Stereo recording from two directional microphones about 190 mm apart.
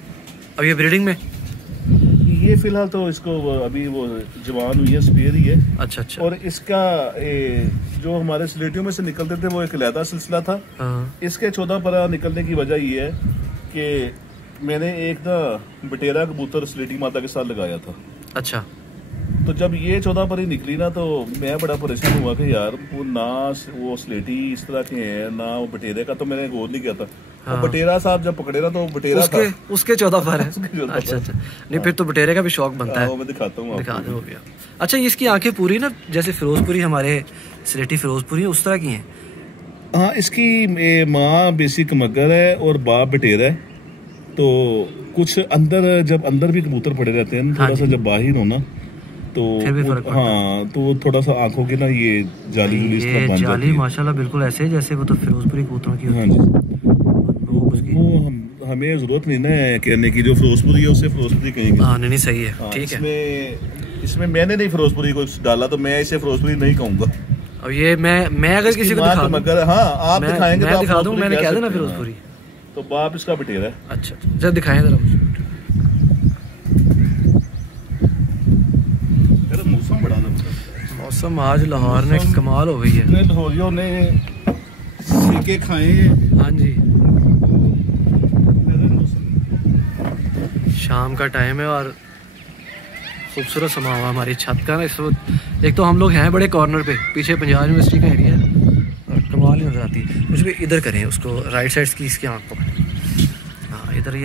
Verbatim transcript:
अब ये ब्रीडिंग में ये फिलहाल तो इसको अभी वो जवान हुई है, स्पेयर ही है। अच्छा अच्छा। और इसका ए, जो हमारे स्लेटियों में से निकलते थे वो एक अलहदा सिलसिला था। इसके चौदह पर निकलने की वजह ये है कि मैंने एक ना बटेरा कबूतर स्लेटी माता के साथ लगाया था। अच्छा। तो जब ये चौदह पर ही निकली ना तो मैं बड़ा परेशान हुआ कि यार वो ना वो स्लेटी इस तरह के हैं ना वो बटेरे का, तो मैंने गौर नहीं किया था। हाँ। बटेरा साहब जब पकड़े ना तो बटेरा उसके था। उसके चौदह पर है। अच्छा अच्छा। नहीं फिर तो बटेरे का भी शौक बनता है। मैं दिखाता हूँ, दिखा दो। हो गया। अच्छा, इसकी आंखें पूरी ना जैसे फिरोजपुरी हमारे स्लेटी फिरोजपुरी उस तरह की हैं? हाँ, इसकी माँ बेसिक मगर है और बाप बटेरा है। तो कुछ अंदर जब अंदर भी कबूतर पड़े रहते हैं थोड़ा सा जब बाहर हो ना तो हाँ तो थोड़ा सा आंखों की ना ये जाली इस तरह बन जाती है। माशाल्लाह बिल्कुल ऐसे जैसे वो तो फिरोजपुरी कबूतरों की होती है। हाँ जी। वो हम हमें जरूरत नहीं ना कहने की जो फिरोजपुरी है उसे फिरोजपुरी कहेंगे। हाँ नहीं सही है, ठीक है। इसमें इसमें मैंने नहीं फिरोजपुरी कुछ डाला तो मैं इसे फिरोजपुरी नहीं कहूँगा। अब ये मैं मैं अगर किसी को दिखा मगर हाँ आप दिखाएंगे तो दिखा दूँ, मैंने कह देना फिरोजपुरी। तो बाप इसका बटेरा है। अच्छा जरा दिखाएं जरा। मौसम आज लाहौर में कमाल हो गई है। लाहौरियों ने सीके खाए हैं। हाँ जी। शाम का टाइम है और खूबसूरत समा हुआ हमारी छत का ना इस वक्त। एक तो हम लोग हैं बड़े कॉर्नर पे, पीछे पंजाब यूनिवर्सिटी का एरिया है और कमाल ही नजर आती है। मुझे भी इधर करें उसको राइट साइड की इसकी आँख को। हाँ इधर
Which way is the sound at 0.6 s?
5° left (ahead or behind).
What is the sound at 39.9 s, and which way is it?
Speech, 65° left (ahead or behind).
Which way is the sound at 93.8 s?
15° right (ahead or behind).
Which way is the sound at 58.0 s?
65° left (ahead or behind).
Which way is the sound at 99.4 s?
5° left (ahead or behind).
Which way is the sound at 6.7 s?
15° left (ahead or behind).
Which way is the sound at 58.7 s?
60° left (ahead or behind).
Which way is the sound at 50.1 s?
60° left (ahead or behind).